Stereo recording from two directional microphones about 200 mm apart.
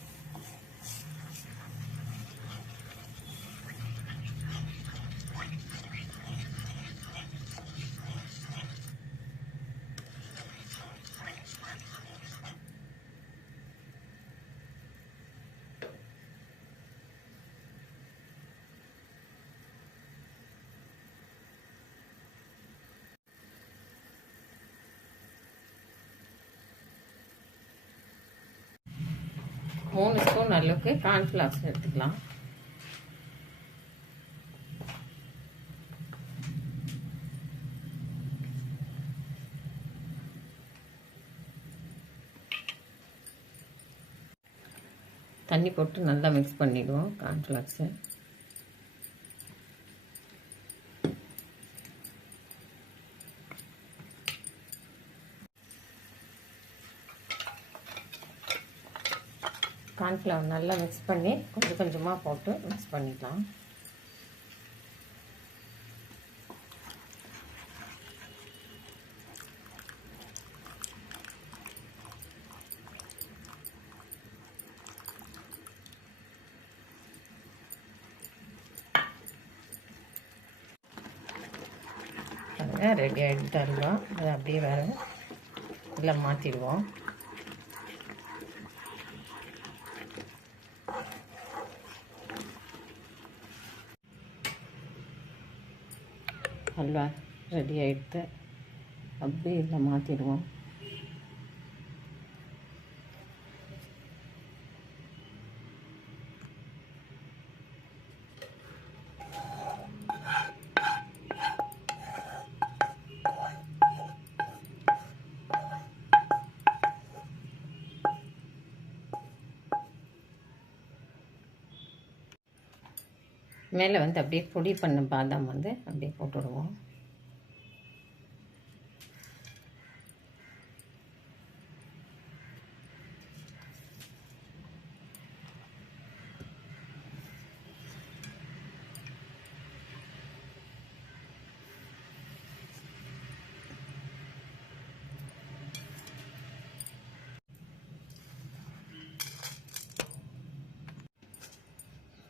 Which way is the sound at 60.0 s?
25° right (ahead or behind).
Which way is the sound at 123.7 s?
Centre (ahead or behind).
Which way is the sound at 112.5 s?
5° left (ahead or behind).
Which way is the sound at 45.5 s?
30° right (ahead or behind).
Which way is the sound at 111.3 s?
5° right (ahead or behind).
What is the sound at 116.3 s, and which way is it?
Music, 5° left (ahead or behind).